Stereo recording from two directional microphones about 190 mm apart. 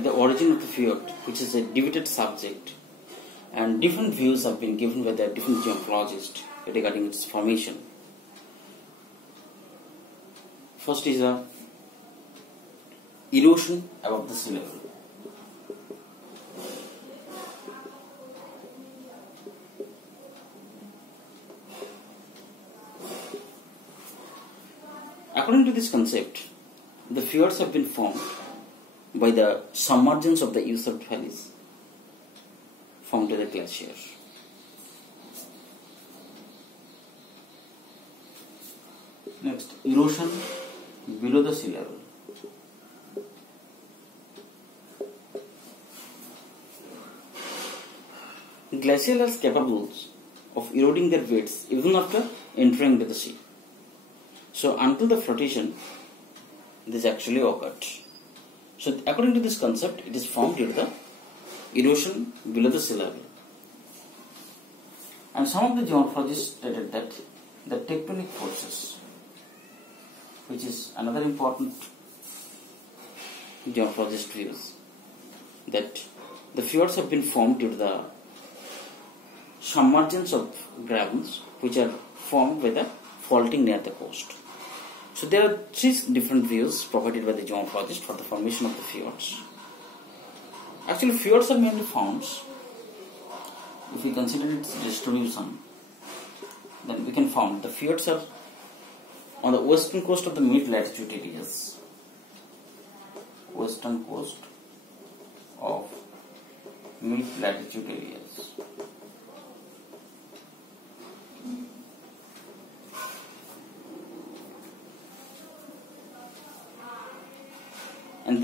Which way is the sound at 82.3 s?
45° left (ahead or behind).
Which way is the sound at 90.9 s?
45° left (ahead or behind).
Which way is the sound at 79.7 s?
60° left (ahead or behind).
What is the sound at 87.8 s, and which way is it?
Speech, 35° left (ahead or behind).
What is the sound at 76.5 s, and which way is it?
Speech, 50° left (ahead or behind).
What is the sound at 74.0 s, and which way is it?
Speech, 55° left (ahead or behind).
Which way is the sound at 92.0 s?
30° left (ahead or behind).